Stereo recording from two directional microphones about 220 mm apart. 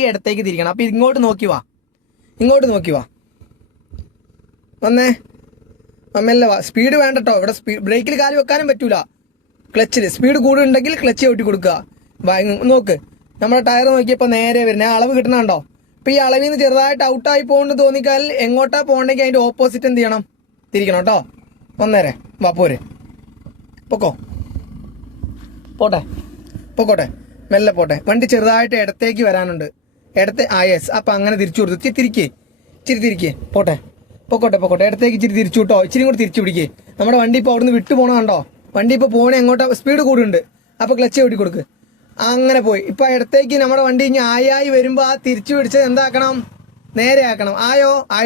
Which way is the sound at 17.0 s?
30° left (ahead or behind).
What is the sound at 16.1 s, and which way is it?
Speech, 45° left (ahead or behind).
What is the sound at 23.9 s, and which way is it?
Speech, 35° left (ahead or behind).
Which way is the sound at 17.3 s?
50° left (ahead or behind).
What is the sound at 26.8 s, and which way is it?
Speech, 40° left (ahead or behind).